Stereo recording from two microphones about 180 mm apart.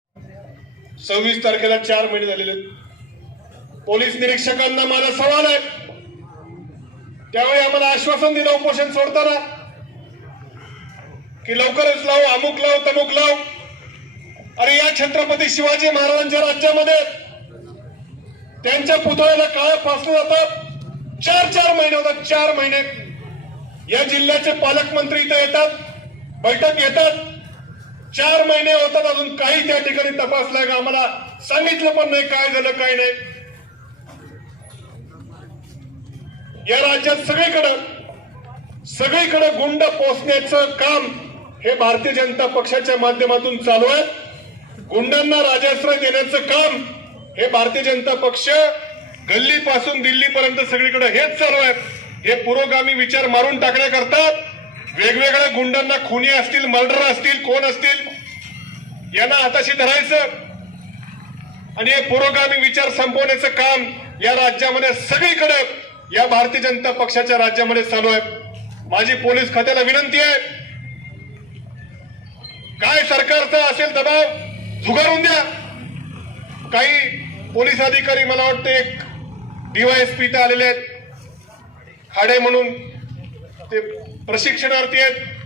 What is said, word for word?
सव्वीस तारखेला चार महिने झालेले. पोलीस निरीक्षकांना माझा सवाल आहे, त्यावेळी आम्हाला आश्वासन दिलं उपोषण सोडताना की लवकरच लावू, अमुक लावू, तमुक लावू. अरे या छत्रपती शिवाजी महाराजांच्या राज्यामध्ये त्यांच्या पुतळ्याला काळं फासलं जातं. चार चार महिने होतात, चार महिने. या जिल्ह्याचे पालकमंत्री इथे येतात, बैठक घेतात, चार महिने होतात, अजून काही त्या ठिकाणी तपासलाय का आम्हाला सांगितलं पण नाही काय झालं काय नाही. या राज्यात सगळीकडं सगळीकडे गुंड पोचण्याचं काम हे भारतीय जनता पक्षाच्या माध्यमातून चालू आहे. गुंडांना राजाश्रय देण्याचं काम हे भारतीय जनता पक्ष गल्लीपासून दिल्लीपर्यंत सगळीकडे हेच चालू आहे. हे पुरोगामी विचार मारून टाकण्याकरता वेगवेगळ्या गुंडांना, खुनी असतील, मर्डर असतील, कोण असतील, यांना हाताशी धरायचं आणि हे पुरोगामी विचार संपवण्याचं काम या राज्यामध्ये सगळीकडे या भारतीय जनता पक्षाच्या राज्यामध्ये चालू आहे. माझी पोलीस खात्याला विनंती आहे, काय सरकारचा असेल दबाव झुगारून द्या. काही पोलीस अधिकारी मला वाटतं एक डीवायएसपी इथे आलेले आहेत, खाडे म्हणून, ते प्रशिक्षणार्थी आहेत.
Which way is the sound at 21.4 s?
55° right (ahead or behind).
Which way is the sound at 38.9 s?
55° right (ahead or behind).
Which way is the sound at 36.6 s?
55° right (ahead or behind).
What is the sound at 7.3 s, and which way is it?
A man's voice, 50° right (ahead or behind).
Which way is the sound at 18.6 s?
55° right (ahead or behind).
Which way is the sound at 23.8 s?
55° right (ahead or behind).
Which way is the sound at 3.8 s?
55° right (ahead or behind).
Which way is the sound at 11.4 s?
90° right.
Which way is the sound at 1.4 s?
50° right (ahead or behind).